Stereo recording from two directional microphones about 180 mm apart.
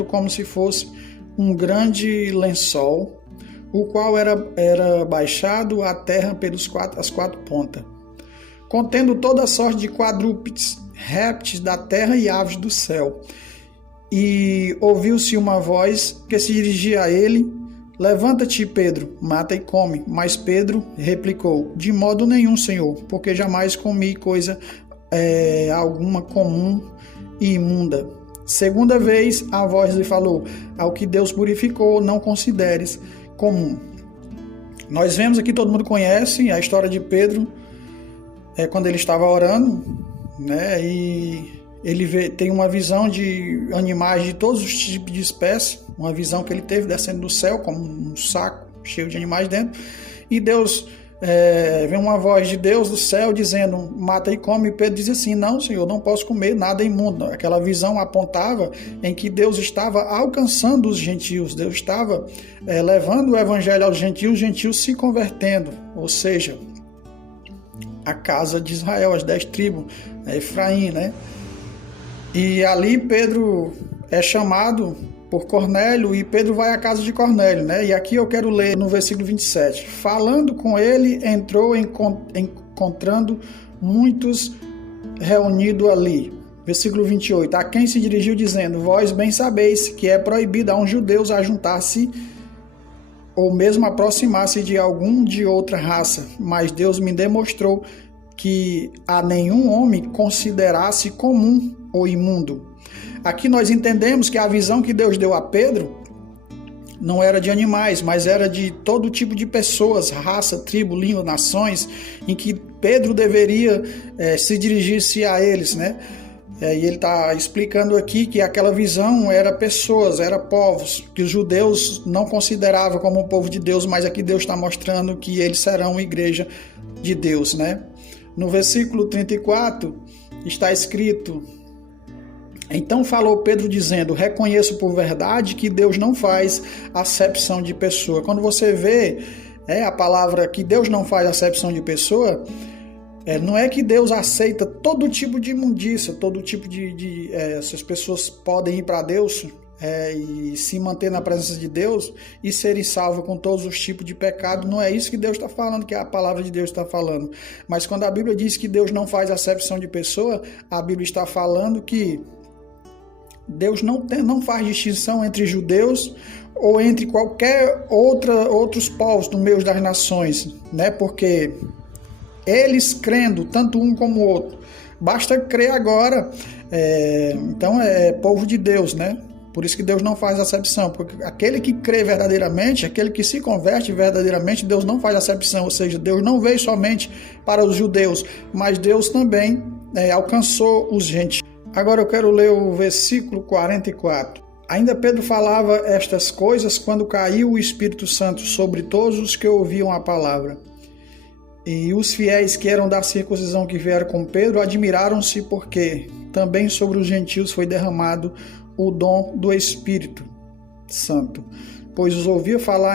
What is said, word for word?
como se fosse um grande lençol, o qual era, era baixado à terra pelas quatro, as quatro pontas, contendo toda sorte de quadrúpedes, répteis da terra e aves do céu. E ouviu-se uma voz que se dirigia a ele: levanta-te, Pedro, mata e come. Mas Pedro replicou: de modo nenhum, Senhor, porque jamais comi coisa é, alguma comum e imunda. Segunda vez a voz lhe falou: ao que Deus purificou, não consideres comum. Nós vemos aqui, todo mundo conhece a história de Pedro, é, quando ele estava orando, né, e ele vê, tem uma visão de animais de todos os tipos de espécies, uma visão que ele teve descendo do céu, como um saco cheio de animais dentro, e Deus, é, vem uma voz de Deus do céu dizendo: mata e come. E Pedro diz assim: não, Senhor, não posso comer nada imundo. Aquela visão apontava em que Deus estava alcançando os gentios, Deus estava é, levando o evangelho aos gentios, os gentios se convertendo, ou seja, a casa de Israel, as dez tribos, a Efraim, né? E ali Pedro é chamado por Cornélio e Pedro vai à casa de Cornélio, né? E aqui eu quero ler no versículo vinte e sete. Falando com ele, entrou encontrando muitos reunidos ali. Versículo vinte e oito. A quem se dirigiu dizendo: vós bem sabeis que é proibido a uns judeus ajuntar-se ou mesmo aproximar-se de algum de outra raça, mas Deus me demonstrou que a nenhum homem considerasse comum ou imundo. Aqui nós entendemos que a visão que Deus deu a Pedro não era de animais, mas era de todo tipo de pessoas, raça, tribo, língua, nações, em que Pedro deveria é, se dirigir-se a eles, né? É, e ele está explicando aqui que aquela visão era pessoas, era povos, que os judeus não consideravam como o povo de Deus, mas aqui Deus está mostrando que eles serão igreja de Deus, né? No versículo trinta e quatro está escrito: então falou Pedro dizendo: reconheço por verdade que Deus não faz acepção de pessoa. Quando você vê é, a palavra que Deus não faz acepção de pessoa, é, não é que Deus aceita todo tipo de imundícia, todo tipo de... de é, essas pessoas podem ir para Deus é, e se manter na presença de Deus e serem salvos com todos os tipos de pecado. Não é isso que Deus está falando, que a palavra de Deus está falando. Mas quando a Bíblia diz que Deus não faz acepção de pessoa, a Bíblia está falando que Deus não, tem, não faz distinção entre judeus ou entre qualquer outra, outros povos no meio das nações, né? Porque eles crendo, tanto um como o outro, basta crer agora, é, então é povo de Deus, né? Por isso que Deus não faz acepção, porque aquele que crê verdadeiramente, aquele que se converte verdadeiramente, Deus não faz acepção, ou seja, Deus não veio somente para os judeus, mas Deus também é, alcançou os gentios. Agora eu quero ler o versículo quarenta e quatro. Ainda Pedro falava estas coisas quando caiu o Espírito Santo sobre todos os que ouviam a palavra. E os fiéis que eram da circuncisão que vieram com Pedro admiraram-se, porque também sobre os gentios foi derramado o dom do Espírito Santo, pois os ouvia falar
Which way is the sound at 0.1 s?
50° left (ahead or behind).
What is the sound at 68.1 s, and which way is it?
A man's voice, 50° left (ahead or behind).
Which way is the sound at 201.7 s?
50° left (ahead or behind).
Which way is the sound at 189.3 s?
50° left (ahead or behind).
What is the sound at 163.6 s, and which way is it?
Speech, 50° left (ahead or behind).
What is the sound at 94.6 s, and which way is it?
A man's voice, 55° left (ahead or behind).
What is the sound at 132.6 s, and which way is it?
Speech, 50° left (ahead or behind).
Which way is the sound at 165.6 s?
50° left (ahead or behind).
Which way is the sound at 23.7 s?
50° left (ahead or behind).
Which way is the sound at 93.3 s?
55° left (ahead or behind).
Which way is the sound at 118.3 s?
50° left (ahead or behind).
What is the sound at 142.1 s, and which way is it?
Speech, 50° left (ahead or behind).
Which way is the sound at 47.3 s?
50° left (ahead or behind).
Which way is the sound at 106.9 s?
50° left (ahead or behind).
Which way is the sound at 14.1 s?
50° left (ahead or behind).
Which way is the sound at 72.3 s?
50° left (ahead or behind).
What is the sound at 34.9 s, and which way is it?
A man's voice, 55° left (ahead or behind).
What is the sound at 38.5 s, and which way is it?
A man's voice, 50° left (ahead or behind).